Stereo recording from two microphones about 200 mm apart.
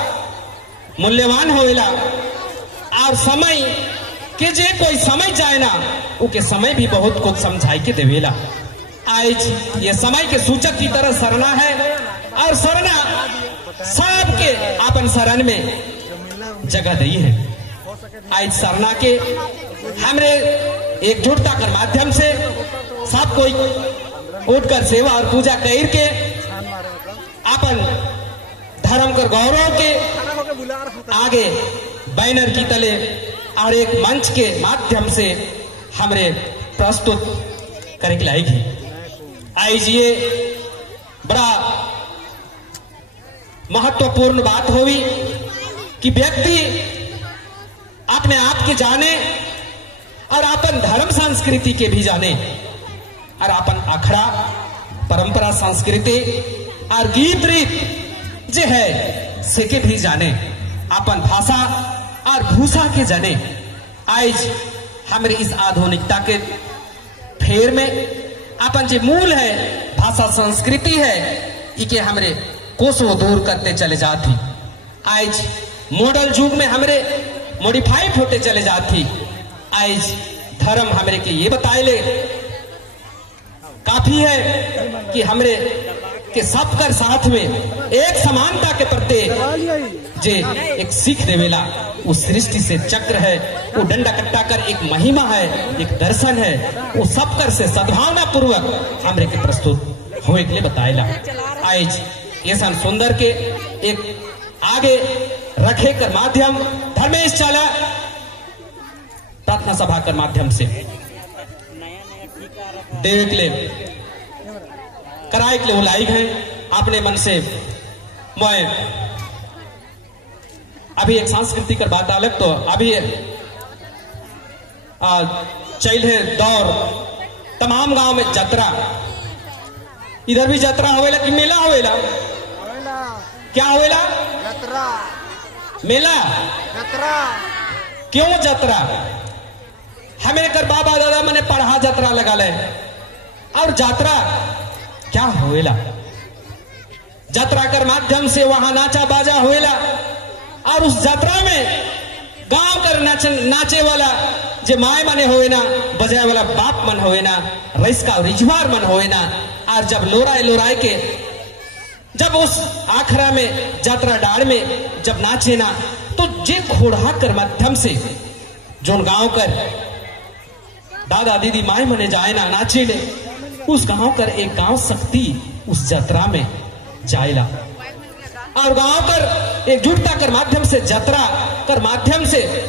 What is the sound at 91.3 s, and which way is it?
A man's voice, 35° left (ahead or behind).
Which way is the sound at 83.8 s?
35° left (ahead or behind).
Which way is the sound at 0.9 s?
35° left (ahead or behind).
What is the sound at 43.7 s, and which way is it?
A man's voice, 35° left (ahead or behind).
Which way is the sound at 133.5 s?
35° left (ahead or behind).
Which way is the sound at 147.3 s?
35° left (ahead or behind).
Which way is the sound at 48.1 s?
35° left (ahead or behind).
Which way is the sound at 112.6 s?
35° left (ahead or behind).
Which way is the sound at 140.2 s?
35° left (ahead or behind).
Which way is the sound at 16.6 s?
35° left (ahead or behind).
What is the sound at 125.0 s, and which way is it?
A man's voice, 35° left (ahead or behind).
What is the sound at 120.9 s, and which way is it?
A man's voice, 35° left (ahead or behind).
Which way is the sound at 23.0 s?
35° left (ahead or behind).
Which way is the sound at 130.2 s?
35° left (ahead or behind).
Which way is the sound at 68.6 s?
35° left (ahead or behind).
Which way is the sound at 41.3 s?
35° left (ahead or behind).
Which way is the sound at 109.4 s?
35° left (ahead or behind).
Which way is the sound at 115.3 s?
35° left (ahead or behind).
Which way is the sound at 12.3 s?
35° left (ahead or behind).